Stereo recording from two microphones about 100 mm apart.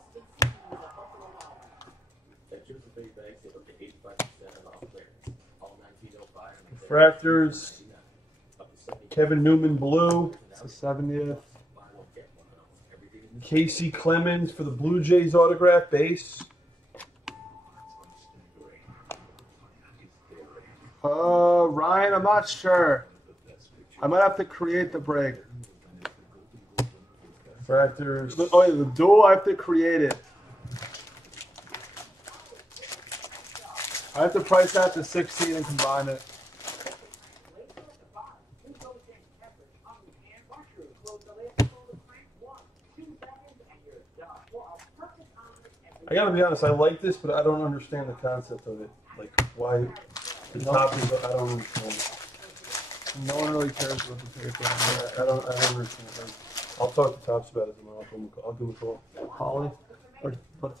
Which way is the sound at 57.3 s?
20° left (ahead or behind).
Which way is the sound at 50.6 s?
25° left (ahead or behind).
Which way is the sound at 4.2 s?
25° left (ahead or behind).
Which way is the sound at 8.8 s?
20° left (ahead or behind).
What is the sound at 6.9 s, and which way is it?
Speech, 25° left (ahead or behind).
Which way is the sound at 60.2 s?
5° left (ahead or behind).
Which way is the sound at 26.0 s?
5° right (ahead or behind).